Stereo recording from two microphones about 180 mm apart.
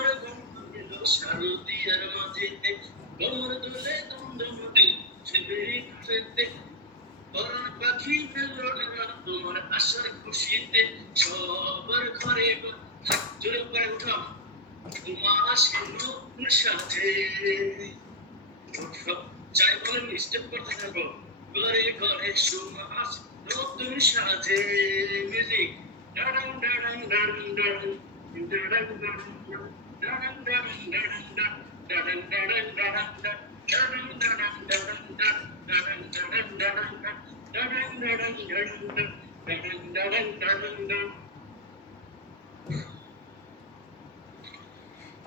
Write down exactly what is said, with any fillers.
তোমার আশার খুশিতে সবার ঘরে জোরে করে উঠো তোমার নতুন সাথে যাই বলেন স্টেপ করতে থাকো ঘরে ঘরে সুমাস নতুন সাথে মিউজিক ডাডাং ডাডাং ডাডাং ডাডাং ডাডাং ডাডাং ডাডাং ডাডাং ডাডাং ডাডাং ডাডাং ডাডাং ডাডাং ডাডাং ডাডাং ডাডাং ডাডাং ডাডাং ডাডাং ডাডাং ডাডাং ডাডাং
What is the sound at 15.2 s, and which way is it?
A man's voice, 60° right (ahead or behind).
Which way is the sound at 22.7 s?
60° right (ahead or behind).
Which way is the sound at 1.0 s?
65° right (ahead or behind).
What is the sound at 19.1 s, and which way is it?
A man's voice, 60° right (ahead or behind).